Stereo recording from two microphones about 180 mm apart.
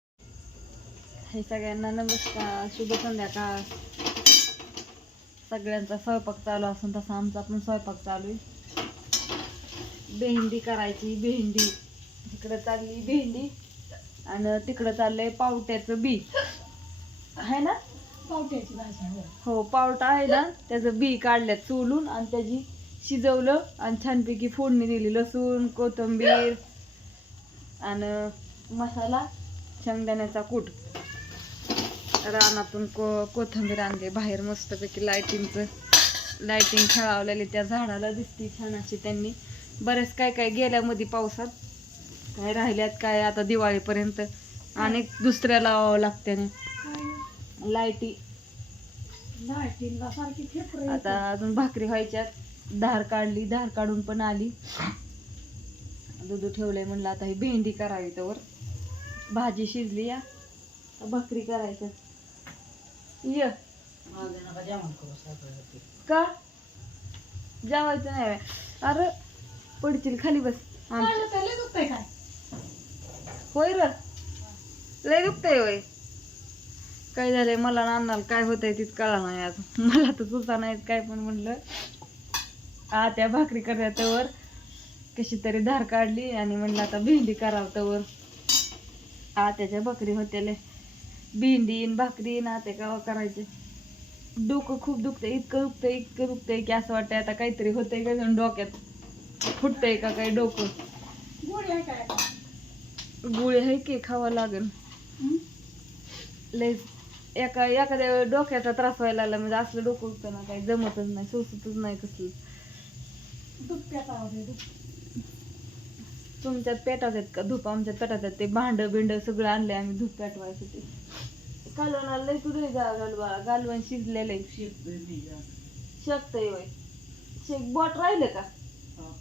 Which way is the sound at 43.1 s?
5° left (ahead or behind).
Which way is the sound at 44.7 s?
5° right (ahead or behind).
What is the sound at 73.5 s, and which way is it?
Speech, 5° right (ahead or behind).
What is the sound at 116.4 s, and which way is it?
Speech, 10° right (ahead or behind).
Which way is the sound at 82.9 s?
10° right (ahead or behind).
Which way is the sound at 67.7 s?
5° right (ahead or behind).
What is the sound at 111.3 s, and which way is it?
Speech, 25° right (ahead or behind).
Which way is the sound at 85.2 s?
5° right (ahead or behind).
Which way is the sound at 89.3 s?
5° right (ahead or behind).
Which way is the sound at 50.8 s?
10° right (ahead or behind).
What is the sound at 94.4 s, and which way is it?
Speech, 5° right (ahead or behind).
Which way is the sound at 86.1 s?
Centre (ahead or behind).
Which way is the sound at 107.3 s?
10° right (ahead or behind).